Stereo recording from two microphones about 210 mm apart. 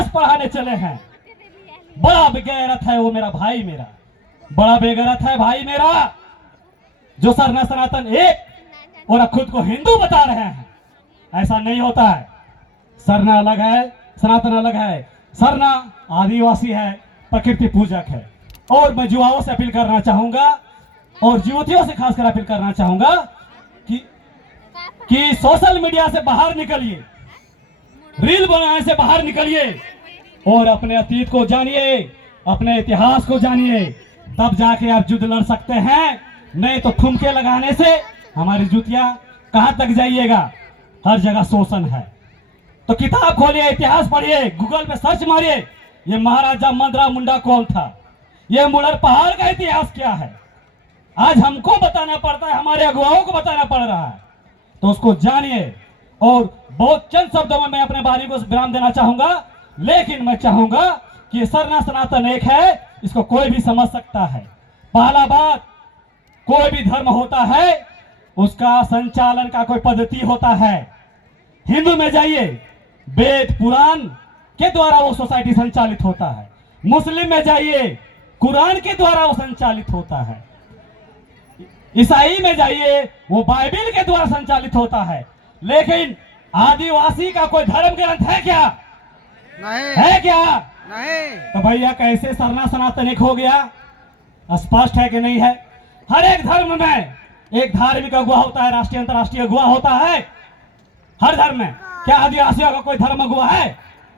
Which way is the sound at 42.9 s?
30° left (ahead or behind).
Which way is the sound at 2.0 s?
30° left (ahead or behind).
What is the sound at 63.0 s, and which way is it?
A man's voice, 30° left (ahead or behind).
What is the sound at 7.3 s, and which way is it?
A man's voice, 35° left (ahead or behind).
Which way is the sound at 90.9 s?
10° right (ahead or behind).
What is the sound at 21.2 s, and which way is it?
Speech, 30° left (ahead or behind).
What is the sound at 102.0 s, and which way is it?
A man's voice, 35° left (ahead or behind).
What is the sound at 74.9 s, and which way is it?
Speech, 35° left (ahead or behind).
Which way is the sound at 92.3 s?
40° left (ahead or behind).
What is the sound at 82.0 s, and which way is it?
Speech, 35° left (ahead or behind).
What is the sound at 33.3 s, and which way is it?
A man's voice, 25° left (ahead or behind).